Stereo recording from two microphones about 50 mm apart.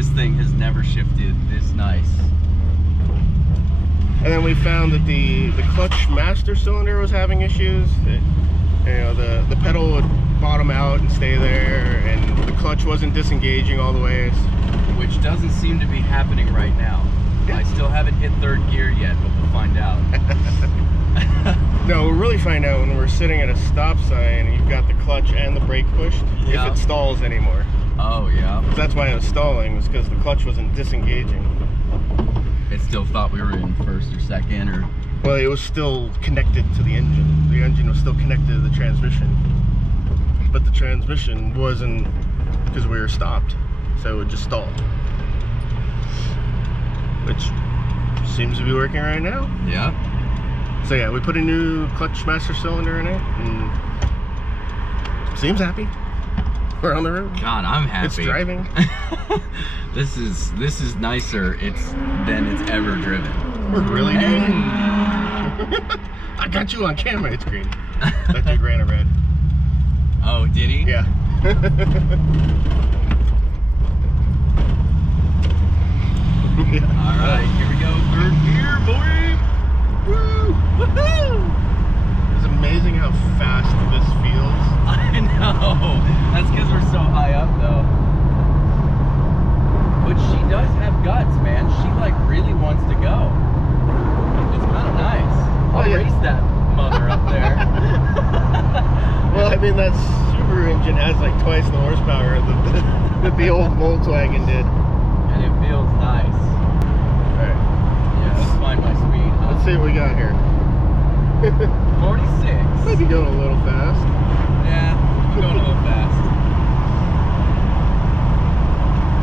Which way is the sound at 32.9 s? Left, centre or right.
Left.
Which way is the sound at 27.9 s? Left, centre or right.
Left.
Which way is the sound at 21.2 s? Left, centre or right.
Left.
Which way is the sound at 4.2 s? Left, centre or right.
Left.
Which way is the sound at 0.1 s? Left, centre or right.
Left.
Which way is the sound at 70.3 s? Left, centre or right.
Left.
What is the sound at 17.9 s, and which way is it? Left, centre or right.
Speech, left.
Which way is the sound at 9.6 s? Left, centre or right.
Left.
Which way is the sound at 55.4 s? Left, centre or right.
Left.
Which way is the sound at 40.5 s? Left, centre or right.
Left.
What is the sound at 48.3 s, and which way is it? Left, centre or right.
Speech, left.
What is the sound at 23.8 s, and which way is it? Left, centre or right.
Vehicle, left.